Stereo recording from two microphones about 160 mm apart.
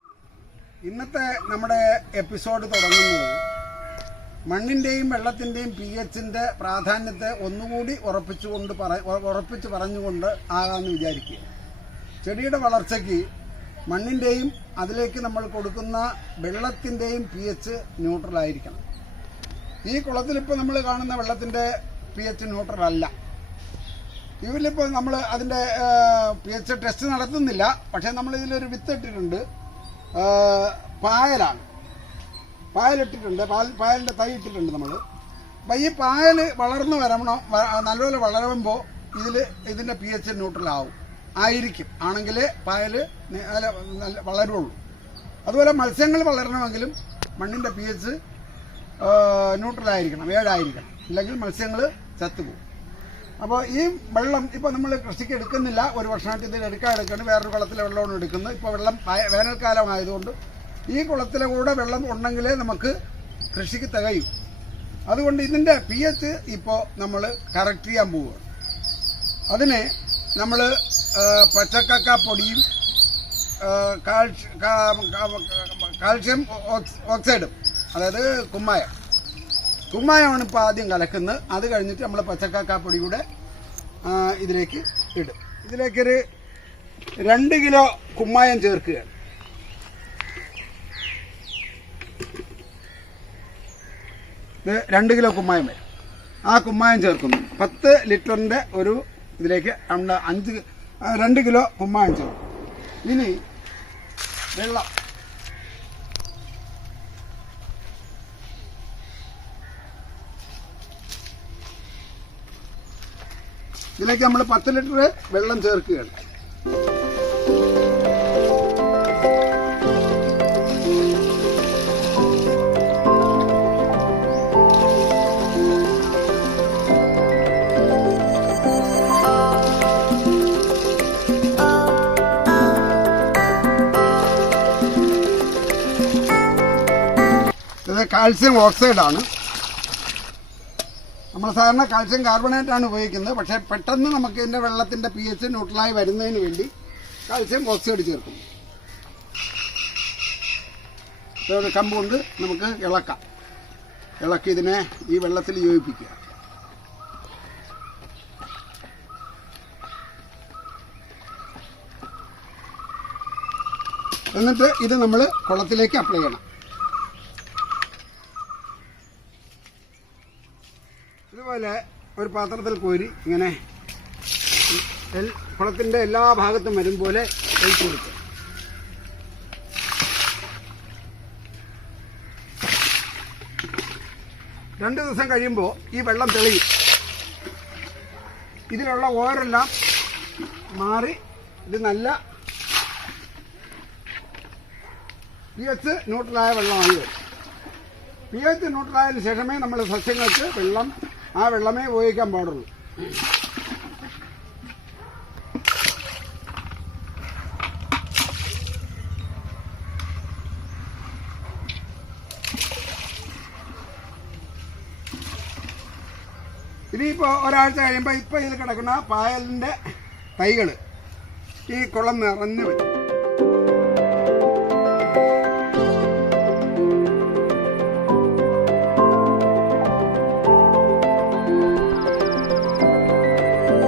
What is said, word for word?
ഇന്നത്തെ നമ്മുടെ എപ്പിസോഡ് തുടങ്ങുന്നത് മണ്ണിൻ്റെയും വെള്ളത്തിൻ്റെയും പി എച്ചിൻ്റെ പ്രാധാന്യത്തെ ഒന്നുകൂടി ഉറപ്പിച്ചുകൊണ്ട് പറ ഉറപ്പിച്ച് പറഞ്ഞുകൊണ്ട് ആകാമെന്ന് വിചാരിക്കുക. ചെടിയുടെ വളർച്ചയ്ക്ക് മണ്ണിൻ്റെയും അതിലേക്ക് നമ്മൾ കൊടുക്കുന്ന വെള്ളത്തിൻ്റെയും പി എച്ച് ന്യൂട്രലായിരിക്കണം. ഈ കുളത്തിലിപ്പോൾ നമ്മൾ കാണുന്ന വെള്ളത്തിൻ്റെ പി എച്ച് ന്യൂട്രൽ അല്ല. ഇതിലിപ്പോൾ നമ്മൾ അതിൻ്റെ പി എച്ച് ടെസ്റ്റ് നടത്തുന്നില്ല. പക്ഷേ നമ്മളിതിലൊരു വിത്തിട്ടിട്ടുണ്ട്, പായലാണ്. പായലിട്ടിട്ടുണ്ട്, പാൽ പായലിൻ്റെ തൈ ഇട്ടിട്ടുണ്ട് നമ്മൾ. അപ്പം ഈ പായൽ വളർന്നു വരണം, നല്ലപോലെ വളരുമ്പോൾ ഇതിൽ ഇതിൻ്റെ പി എച്ച് ന്യൂട്രലാവും ആയിരിക്കും ആണെങ്കിലേ പായൽ വളരുള്ളൂ. അതുപോലെ മത്സ്യങ്ങൾ വളരണമെങ്കിലും മണ്ണിൻ്റെ പി എച്ച് ന്യൂട്രലായിരിക്കണം, ഏഴായിരിക്കണം, ഇല്ലെങ്കിൽ മത്സ്യങ്ങൾ ചത്തുപോകും. അപ്പോൾ ഈ വെള്ളം ഇപ്പോൾ നമ്മൾ കൃഷിക്ക് എടുക്കുന്നില്ല, ഒരു വർഷമായിട്ട് ഇതിൽ എടുക്കാൻ എടുക്കുന്നത് വേറൊരു കുളത്തിലെ വെള്ളമാണ് എടുക്കുന്നത്. ഇപ്പോൾ വെള്ളം വേനൽക്കാലമായതുകൊണ്ട് ഈ കുളത്തിലെ കൂടെ വെള്ളം ഉണ്ടെങ്കിലേ നമുക്ക് കൃഷിക്ക് തികയും. അതുകൊണ്ട് ഇതിൻ്റെ പി എച്ച് ഇപ്പോൾ നമ്മൾ കറക്റ്റ് ചെയ്യാൻ പോവുകയാണ്. അതിന് നമ്മൾ പച്ചക്കക്ക പൊടിയും കാൽഷ്യം ഓക്സൈഡും, അതായത് കുമ്മായം കുമ്മായമാണ് ഇപ്പോൾ ആദ്യം കലക്കുന്നത്. അത് കഴിഞ്ഞിട്ട് നമ്മൾ പച്ചക്കക്ക പൊടി കൂടെ ഇതിലേക്ക് ഇടും. ഇതിലേക്കൊരു രണ്ട് കിലോ കുമ്മായം ചേർക്കുകയാണ്. ഇത് രണ്ട് കിലോ കുമ്മായം വരും. ആ കുമ്മായം ചേർക്കുന്നു. പത്ത് ലിറ്ററിൻ്റെ ഒരു ഇതിലേക്ക് നമ്മൾ അഞ്ച് രണ്ട് കിലോ കുമ്മായം ചേർക്കും. ഇനി വെള്ളം ഇതിലേക്ക് നമ്മൾ പത്ത് ലിറ്റർ വെള്ളം ചേർക്കുകയാണ്. ഇത് കാൽസ്യം ഓക്സൈഡാണ്. നമ്മൾ സാധാരണ കാൽസ്യം കാർബണേറ്റാണ് ഉപയോഗിക്കുന്നത്. പക്ഷേ പെട്ടെന്ന് നമുക്ക് ഇതിൻ്റെ വെള്ളത്തിൻ്റെ പി എച്ച് ന്യൂട്രലായി വരുന്നതിന് വേണ്ടി കാൽസ്യം ഓക്സൈഡ് ചേർക്കും. ഒരു കമ്പ് കൊണ്ട് നമുക്ക് ഇളക്കാം. ഇളക്കി ഇതിനെ ഈ വെള്ളത്തിൽ യോജിപ്പിക്കുക. എന്നിട്ട് ഇത് നമ്മൾ കുളത്തിലേക്ക് അപ്ലൈ ചെയ്യണം. ഇതുപോലെ ഒരു പാത്രത്തിൽ കോരി ഇങ്ങനെ കുളത്തിൻ്റെ എല്ലാ ഭാഗത്തും വരും പോലെ ഒഴിച്ചു കൊടുക്കുക. രണ്ട് ദിവസം കഴിയുമ്പോൾ ഈ വെള്ളം തെളിയും. ഇതിലുള്ള ഓരെല്ലാം മാറി ഇത് നല്ല പി എച്ച് ന്യൂട്രലായ വെള്ളമായി വരും. പി എച്ച് ന്യൂട്രലായതിനു ശേഷമേ നമ്മൾ സസ്യങ്ങൾക്ക് വെള്ളം ആ വെള്ളമേ ഉപയോഗിക്കാൻ പാടുള്ളൂ. ഇനിയിപ്പോൾ ഒരാഴ്ച കഴിയുമ്പോൾ ഇപ്പോൾ ഇതിൽ കിടക്കുന്ന പായലിൻ്റെ തൈകൾ ഈ കുളം നിറഞ്ഞു വരും.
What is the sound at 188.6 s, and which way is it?
Speech, 5° right (ahead or behind).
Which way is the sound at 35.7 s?
10° right (ahead or behind).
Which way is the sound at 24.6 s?
5° left (ahead or behind).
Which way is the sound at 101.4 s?
15° left (ahead or behind).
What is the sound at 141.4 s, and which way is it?
Speech, 20° left (ahead or behind).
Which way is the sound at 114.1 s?
25° left (ahead or behind).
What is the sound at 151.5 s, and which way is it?
Speech, 25° left (ahead or behind).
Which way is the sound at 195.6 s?
25° right (ahead or behind).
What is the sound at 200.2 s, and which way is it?
Speech, 35° right (ahead or behind).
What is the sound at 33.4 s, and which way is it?
Speech, 35° right (ahead or behind).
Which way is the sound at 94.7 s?
5° left (ahead or behind).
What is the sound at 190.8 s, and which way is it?
Speech, 20° right (ahead or behind).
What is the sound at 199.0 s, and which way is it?
Speech, 25° right (ahead or behind).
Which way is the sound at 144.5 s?
35° left (ahead or behind).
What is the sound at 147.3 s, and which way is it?
Speech, 30° left (ahead or behind).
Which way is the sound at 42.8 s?
30° left (ahead or behind).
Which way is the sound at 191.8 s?
40° right (ahead or behind).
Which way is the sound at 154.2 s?
20° left (ahead or behind).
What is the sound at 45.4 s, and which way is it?
A man's voice, 20° left (ahead or behind).